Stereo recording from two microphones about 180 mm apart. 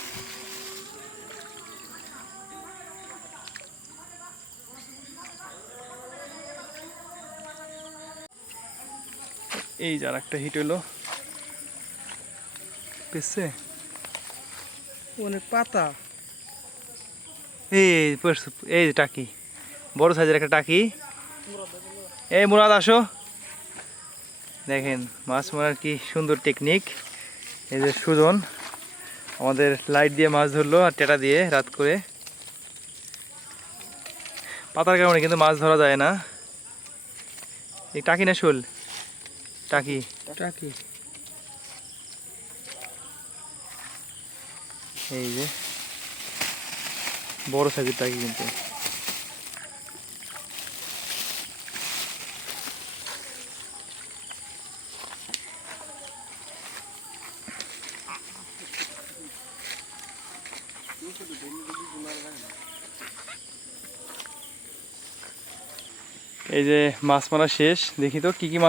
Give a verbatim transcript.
এই যার একটা হিট হলো পেছে অনেক পাতা এই এই টাকি বড় সাইজের একটা টাকি এই মুরাদ আসো দেখেন মাছ মারার কি সুন্দর টেকনিক এই যে সুজন আমাদের লাইট দিয়ে মাছ ধরলো আর টেটা দিয়ে রাত করে পাতার কারণে কিন্তু মাছ ধরা যায় না এই টাকি না শোল টাকি টাকি এই যে বড় সাইজের টাকি কিন্তু এই যে মাছ মারা শেষ দেখি তো কি কি মাছ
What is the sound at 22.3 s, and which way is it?
Speech, 5° left (ahead or behind).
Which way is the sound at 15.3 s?
55° left (ahead or behind).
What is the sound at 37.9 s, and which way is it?
Speech, centre (ahead or behind).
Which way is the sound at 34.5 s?
Centre (ahead or behind).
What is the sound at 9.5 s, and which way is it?
Speech, 5° right (ahead or behind).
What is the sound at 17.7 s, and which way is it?
Speech, centre (ahead or behind).